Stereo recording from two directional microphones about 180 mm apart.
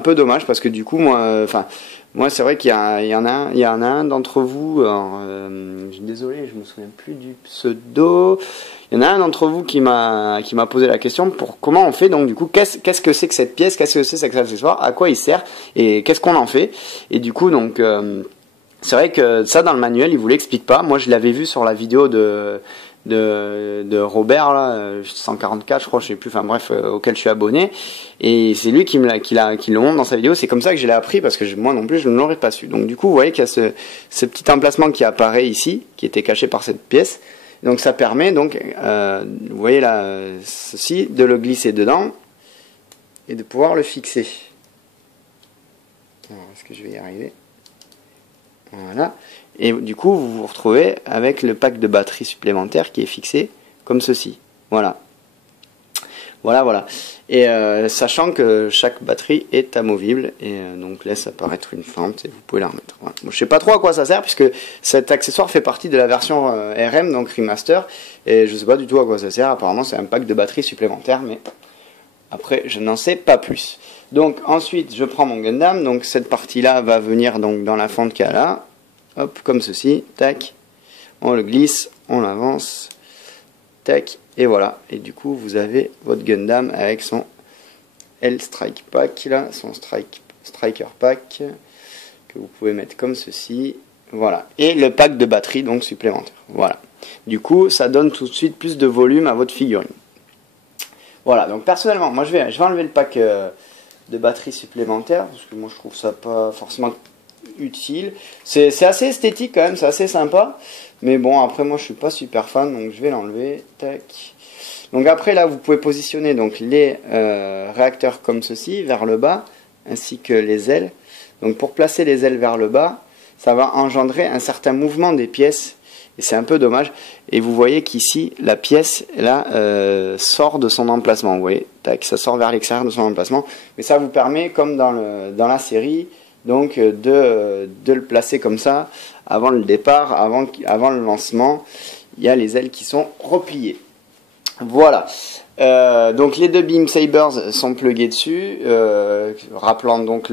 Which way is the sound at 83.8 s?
50° left (ahead or behind).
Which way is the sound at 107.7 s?
45° left (ahead or behind).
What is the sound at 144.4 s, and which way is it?
Speech, 30° left (ahead or behind).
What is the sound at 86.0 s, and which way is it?
Speech, 50° left (ahead or behind).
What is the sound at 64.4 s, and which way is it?
Speech, 40° left (ahead or behind).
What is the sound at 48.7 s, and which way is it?
Speech, 50° left (ahead or behind).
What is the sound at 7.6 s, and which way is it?
Speech, 30° left (ahead or behind).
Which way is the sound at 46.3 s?
50° left (ahead or behind).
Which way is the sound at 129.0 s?
45° left (ahead or behind).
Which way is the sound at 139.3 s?
35° left (ahead or behind).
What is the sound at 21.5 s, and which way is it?
Speech, 30° left (ahead or behind).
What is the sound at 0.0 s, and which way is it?
Speech, 50° left (ahead or behind).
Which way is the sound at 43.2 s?
50° left (ahead or behind).